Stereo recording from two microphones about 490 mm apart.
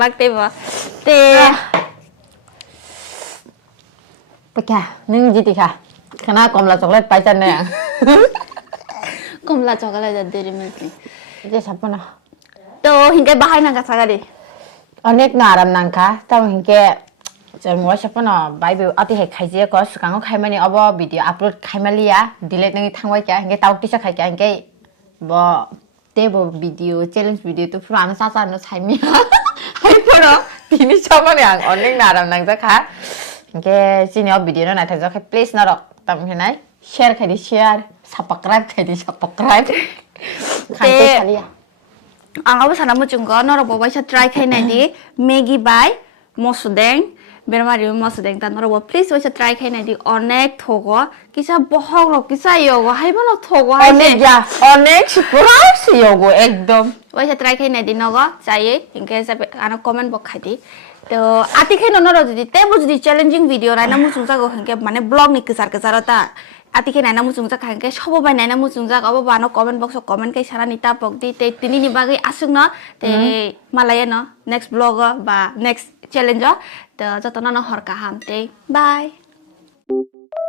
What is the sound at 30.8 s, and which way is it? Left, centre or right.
A woman's voice, right.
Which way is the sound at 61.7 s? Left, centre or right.
Centre.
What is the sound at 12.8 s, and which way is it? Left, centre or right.
A woman's voice, left.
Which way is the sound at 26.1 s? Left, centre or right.
Right.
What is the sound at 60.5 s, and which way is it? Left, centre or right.
A woman's voice, left.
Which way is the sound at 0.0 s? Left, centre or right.
Centre.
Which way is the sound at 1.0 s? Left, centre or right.
Left.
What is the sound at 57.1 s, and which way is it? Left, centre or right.
A woman's voice, left.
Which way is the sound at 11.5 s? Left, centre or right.
Right.